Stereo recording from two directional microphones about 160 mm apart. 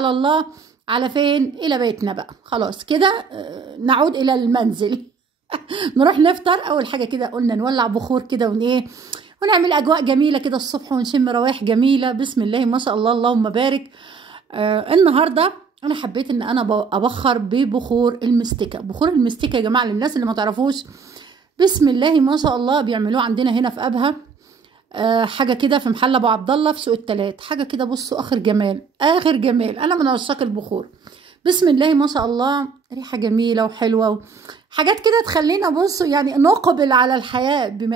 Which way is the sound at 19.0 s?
30° right (ahead or behind).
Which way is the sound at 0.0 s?
30° right (ahead or behind).